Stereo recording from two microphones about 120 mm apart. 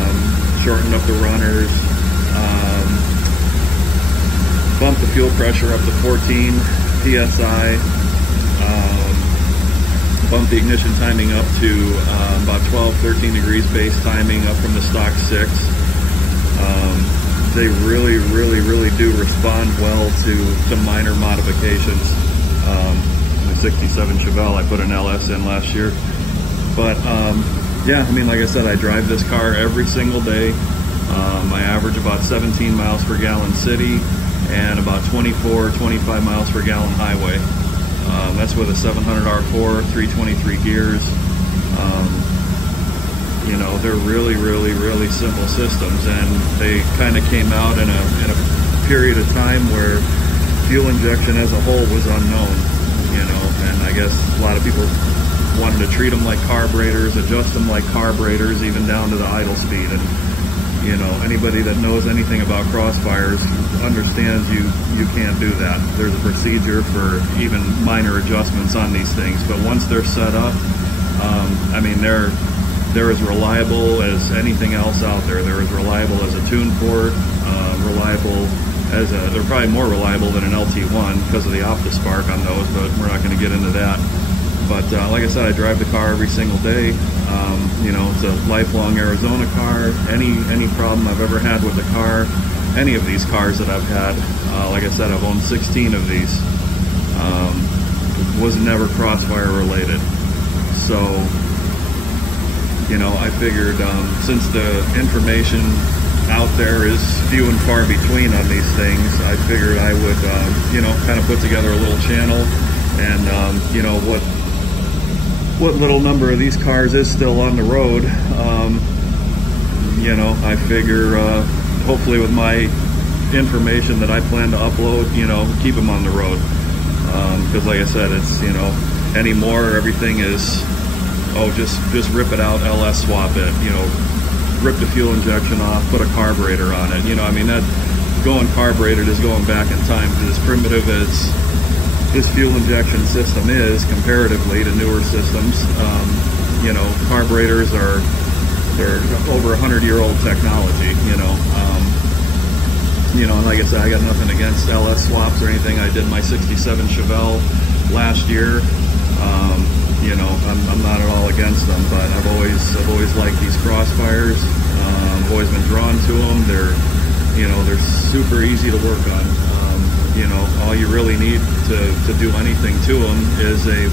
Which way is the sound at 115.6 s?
25° left (ahead or behind).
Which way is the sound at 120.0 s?
15° left (ahead or behind).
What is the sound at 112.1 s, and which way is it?
Speech, 15° left (ahead or behind).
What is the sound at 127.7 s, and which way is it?
Speech, 15° left (ahead or behind).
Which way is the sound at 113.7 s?
20° left (ahead or behind).